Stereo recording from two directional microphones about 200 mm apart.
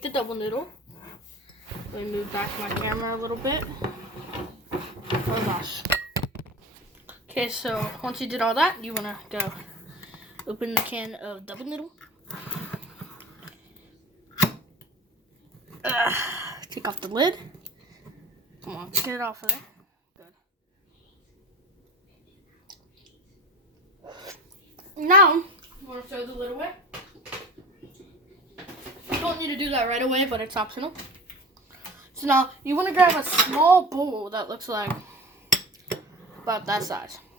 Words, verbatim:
the double noodle. Let me move back my camera a little bit. Oh gosh. Okay, so once you did all that, you want to go open the can of double noodle. Ugh. Take off the lid. Come on, get it off of there. Good. Now, you want to throw the lid away. You don't need to do that right away, but it's optional. So now, you want to grab a small bowl that looks like about that size.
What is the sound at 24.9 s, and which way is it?
A woman's voice, 45° right (ahead or behind).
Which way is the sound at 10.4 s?
5° right (ahead or behind).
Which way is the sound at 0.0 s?
25° left (ahead or behind).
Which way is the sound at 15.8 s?
10° right (ahead or behind).